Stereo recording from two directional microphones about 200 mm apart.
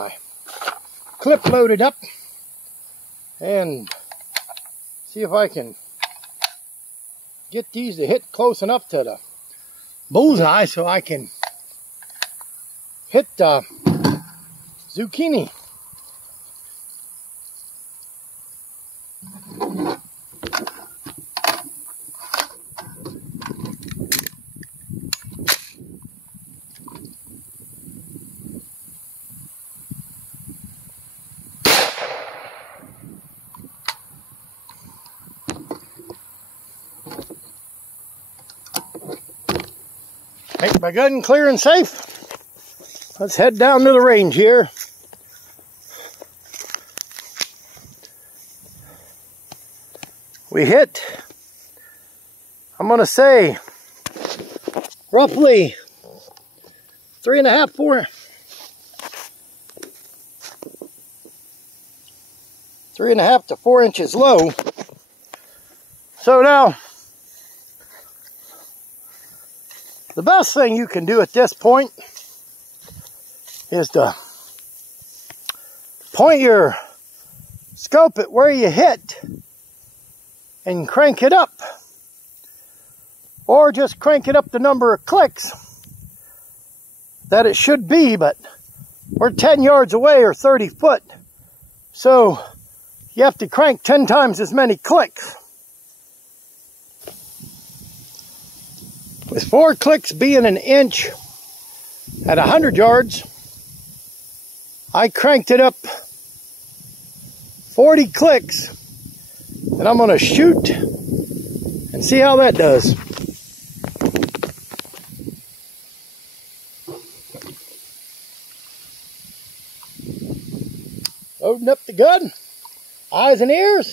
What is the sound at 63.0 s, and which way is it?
Speech, 35° left (ahead or behind).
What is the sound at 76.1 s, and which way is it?
Speech, 15° left (ahead or behind).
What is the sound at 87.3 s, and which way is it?
Speech, 15° left (ahead or behind).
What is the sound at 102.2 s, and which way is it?
Speech, 10° left (ahead or behind).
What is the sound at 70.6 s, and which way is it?
Speech, 10° left (ahead or behind).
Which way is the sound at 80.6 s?
20° left (ahead or behind).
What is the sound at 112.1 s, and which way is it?
Speech, 10° left (ahead or behind).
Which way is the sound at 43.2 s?
15° left (ahead or behind).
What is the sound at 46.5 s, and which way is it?
Biting, 45° right (ahead or behind).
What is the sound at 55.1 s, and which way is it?
Speech, 30° left (ahead or behind).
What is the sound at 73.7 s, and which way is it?
Speech, 20° left (ahead or behind).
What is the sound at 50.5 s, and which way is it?
Speech, 15° left (ahead or behind).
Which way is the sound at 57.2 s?
30° left (ahead or behind).